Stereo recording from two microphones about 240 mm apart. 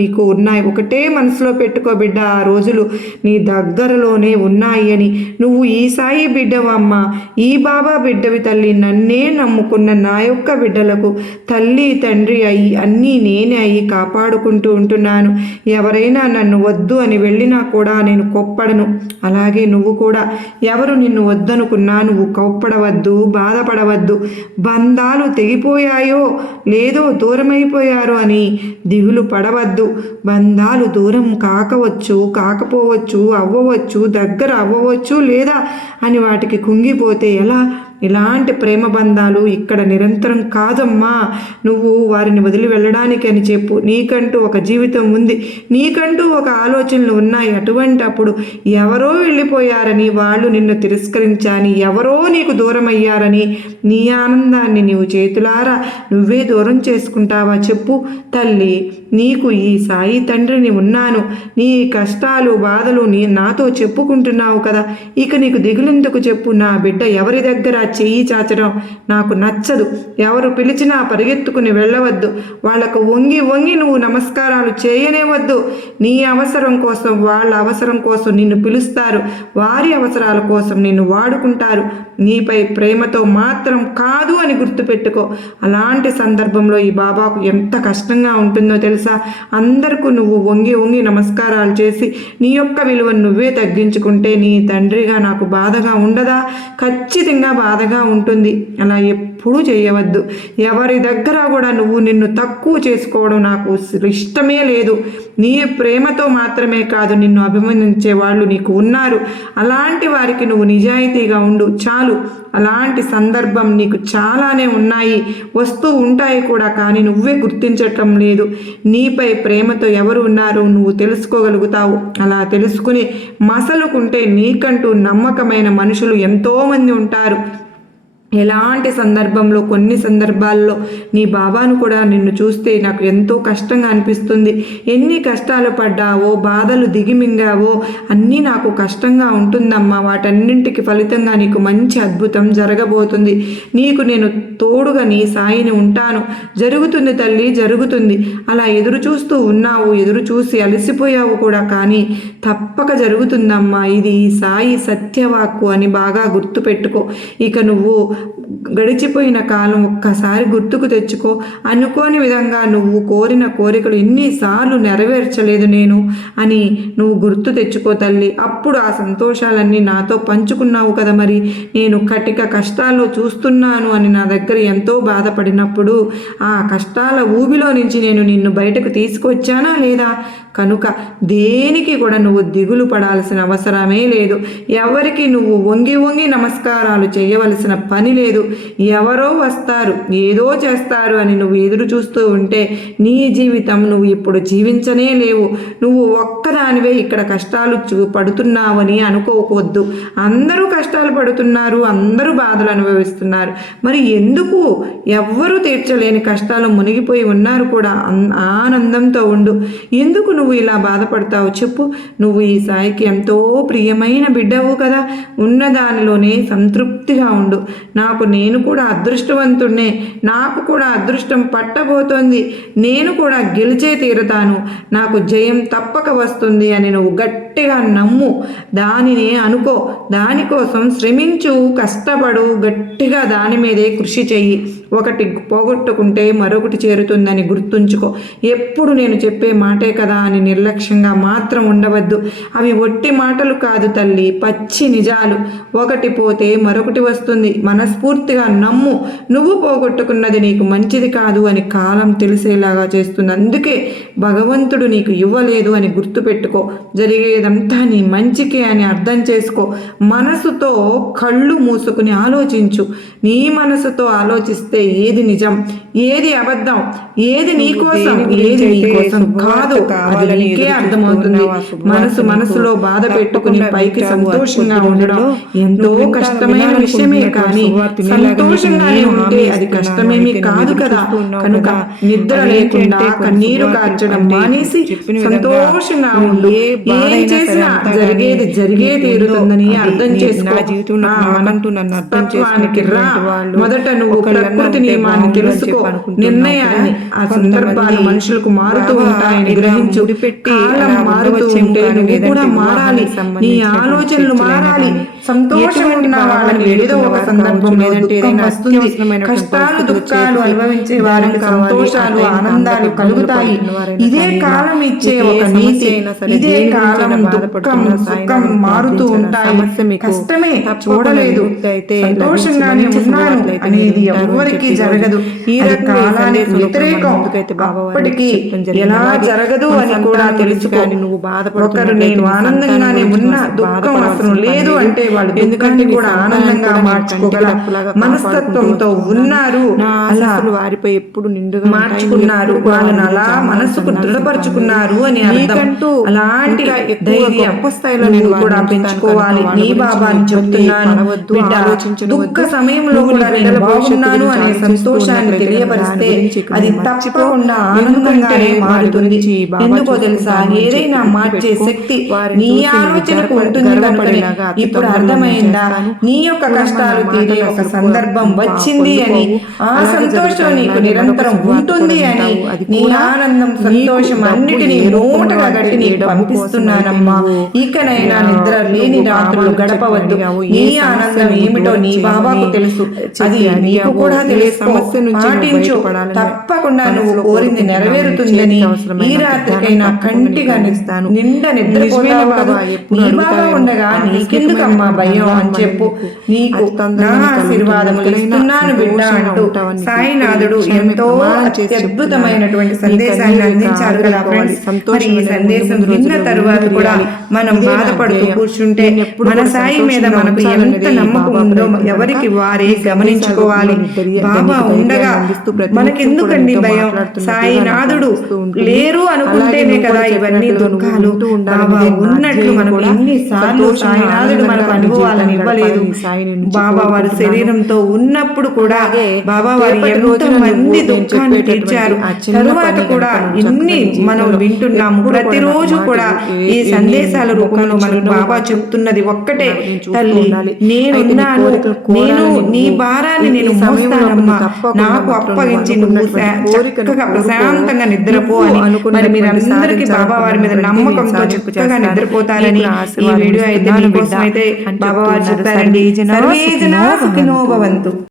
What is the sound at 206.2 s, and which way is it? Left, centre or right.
A woman's voice, right.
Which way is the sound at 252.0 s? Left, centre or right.
Centre.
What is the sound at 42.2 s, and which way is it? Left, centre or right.
Speech, right.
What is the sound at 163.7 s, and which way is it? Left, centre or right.
A woman's voice, right.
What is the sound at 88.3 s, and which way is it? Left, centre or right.
A man's voice, right.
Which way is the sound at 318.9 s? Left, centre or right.
Centre.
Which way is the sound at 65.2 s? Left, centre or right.
Right.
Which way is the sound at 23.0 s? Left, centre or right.
Right.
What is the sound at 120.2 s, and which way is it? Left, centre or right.
Speech, right.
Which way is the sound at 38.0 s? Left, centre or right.
Right.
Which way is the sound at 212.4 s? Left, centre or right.
Right.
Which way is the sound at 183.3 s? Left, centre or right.
Right.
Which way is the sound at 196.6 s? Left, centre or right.
Right.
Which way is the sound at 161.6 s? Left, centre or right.
Right.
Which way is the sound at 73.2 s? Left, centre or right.
Right.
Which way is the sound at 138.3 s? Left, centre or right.
Right.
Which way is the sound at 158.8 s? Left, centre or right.
Right.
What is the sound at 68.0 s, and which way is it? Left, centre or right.
A woman's voice, right.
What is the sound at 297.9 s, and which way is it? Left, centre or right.
Speech, right.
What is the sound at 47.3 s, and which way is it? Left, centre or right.
A woman's voice, right.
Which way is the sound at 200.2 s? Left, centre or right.
Right.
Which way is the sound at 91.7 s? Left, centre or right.
Right.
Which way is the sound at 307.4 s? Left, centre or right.
Right.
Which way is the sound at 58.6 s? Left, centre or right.
Right.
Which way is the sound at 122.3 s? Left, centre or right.
Right.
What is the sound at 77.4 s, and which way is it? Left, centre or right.
A man's voice, right.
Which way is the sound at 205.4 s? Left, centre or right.
Right.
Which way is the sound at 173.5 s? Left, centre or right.
Right.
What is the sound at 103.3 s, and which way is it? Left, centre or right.
A man's voice, right.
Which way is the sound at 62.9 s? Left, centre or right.
Right.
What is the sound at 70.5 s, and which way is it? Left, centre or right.
A man's voice, right.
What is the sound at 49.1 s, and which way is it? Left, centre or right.
A woman's voice, right.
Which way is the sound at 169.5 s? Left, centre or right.
Right.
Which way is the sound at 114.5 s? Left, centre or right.
Right.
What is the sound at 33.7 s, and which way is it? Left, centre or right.
A man's voice, right.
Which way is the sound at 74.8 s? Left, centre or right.
Right.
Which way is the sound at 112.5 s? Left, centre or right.
Right.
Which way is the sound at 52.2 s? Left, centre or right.
Right.